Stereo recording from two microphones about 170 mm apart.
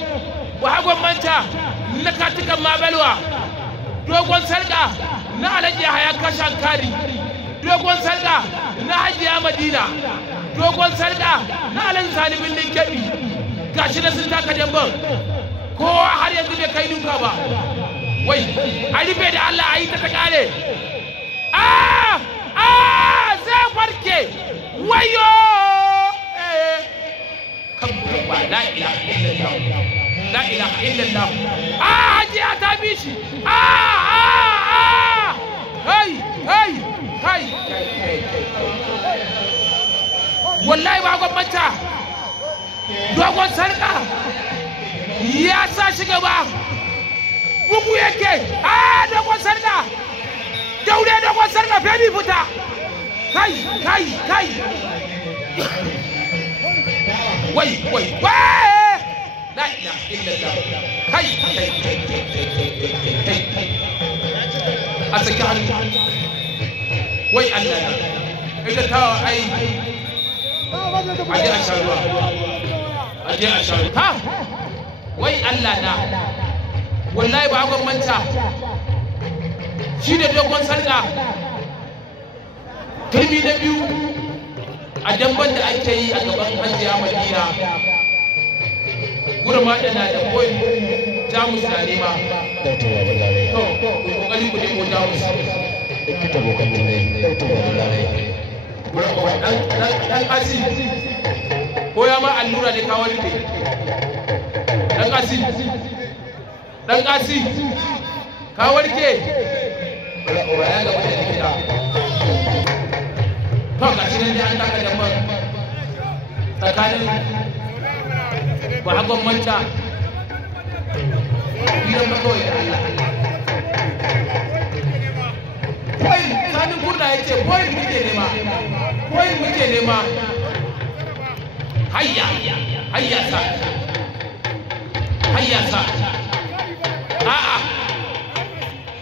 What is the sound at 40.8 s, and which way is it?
Speech, 5° right (ahead or behind).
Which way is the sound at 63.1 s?
40° right (ahead or behind).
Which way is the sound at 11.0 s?
10° right (ahead or behind).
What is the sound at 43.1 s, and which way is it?
Speech, 5° right (ahead or behind).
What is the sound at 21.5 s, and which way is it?
Screaming, 5° right (ahead or behind).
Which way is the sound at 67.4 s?
45° right (ahead or behind).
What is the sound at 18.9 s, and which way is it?
Speech, 5° right (ahead or behind).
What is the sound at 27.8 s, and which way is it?
Music, 50° right (ahead or behind).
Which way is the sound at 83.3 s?
25° right (ahead or behind).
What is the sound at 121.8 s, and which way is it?
Music, 20° right (ahead or behind).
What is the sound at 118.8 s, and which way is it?
A man's voice, 15° left (ahead or behind).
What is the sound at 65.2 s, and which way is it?
Speech, 40° right (ahead or behind).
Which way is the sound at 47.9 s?
5° right (ahead or behind).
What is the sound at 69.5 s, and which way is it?
Basketball bounce, 40° right (ahead or behind).